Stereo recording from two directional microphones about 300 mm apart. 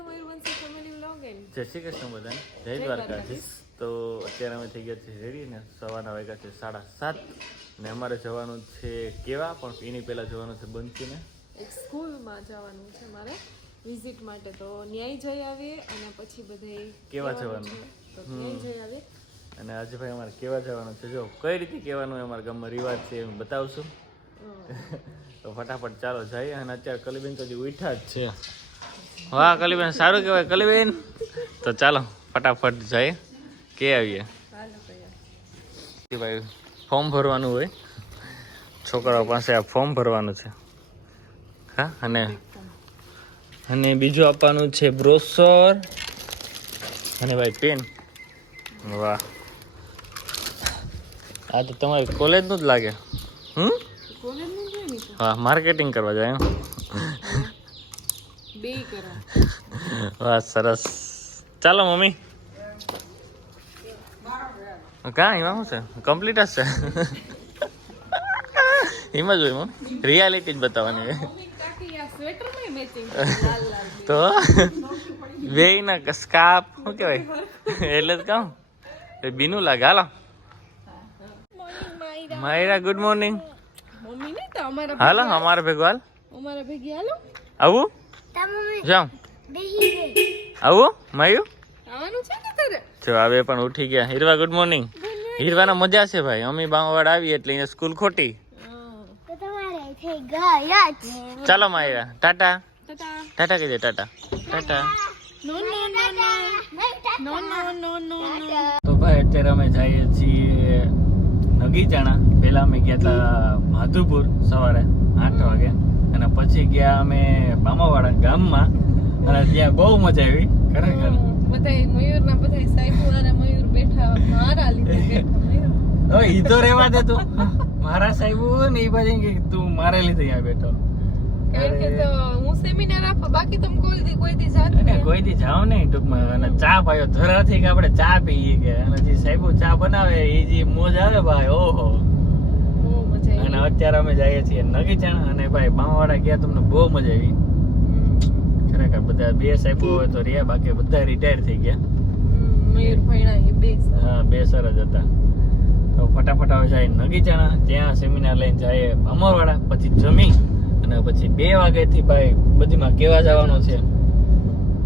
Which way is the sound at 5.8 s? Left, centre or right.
Centre.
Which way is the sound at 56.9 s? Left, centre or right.
Centre.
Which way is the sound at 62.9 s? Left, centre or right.
Centre.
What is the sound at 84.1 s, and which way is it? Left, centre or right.
A woman's voice, centre.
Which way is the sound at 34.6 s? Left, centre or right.
Centre.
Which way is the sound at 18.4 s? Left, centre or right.
Centre.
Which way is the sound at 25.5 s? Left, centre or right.
Centre.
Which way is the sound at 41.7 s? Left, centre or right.
Centre.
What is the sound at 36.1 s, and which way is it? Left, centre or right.
Speech, centre.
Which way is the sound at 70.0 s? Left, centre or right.
Centre.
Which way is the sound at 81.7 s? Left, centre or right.
Centre.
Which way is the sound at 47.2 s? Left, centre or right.
Right.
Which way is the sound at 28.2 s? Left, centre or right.
Left.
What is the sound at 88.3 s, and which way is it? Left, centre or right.
A child's voice, right.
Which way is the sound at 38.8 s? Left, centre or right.
Centre.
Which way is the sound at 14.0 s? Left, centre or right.
Centre.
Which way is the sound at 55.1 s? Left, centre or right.
Centre.